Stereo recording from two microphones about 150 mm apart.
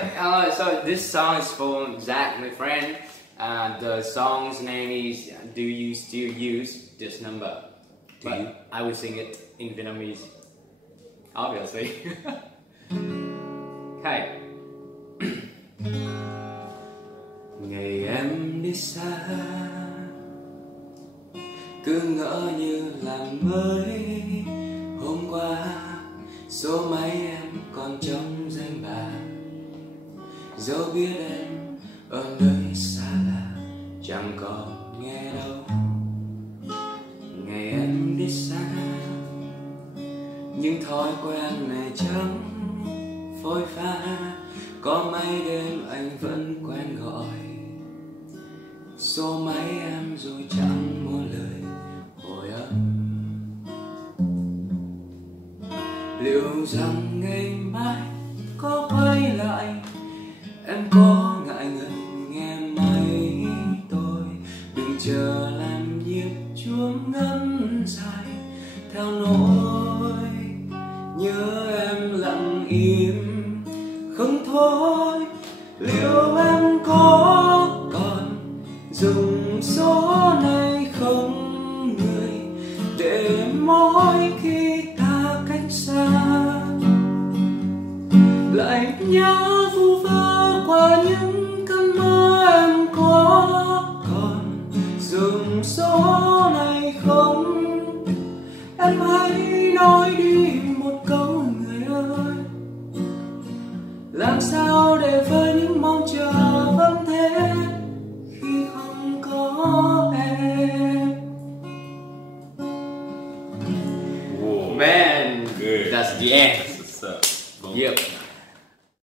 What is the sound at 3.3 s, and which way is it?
Speech, 20° right (ahead or behind).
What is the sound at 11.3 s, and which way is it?
Speech, 10° right (ahead or behind).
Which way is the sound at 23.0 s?
20° right (ahead or behind).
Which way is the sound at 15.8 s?
10° right (ahead or behind).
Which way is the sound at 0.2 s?
10° right (ahead or behind).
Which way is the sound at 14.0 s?
15° right (ahead or behind).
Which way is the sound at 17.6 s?
20° right (ahead or behind).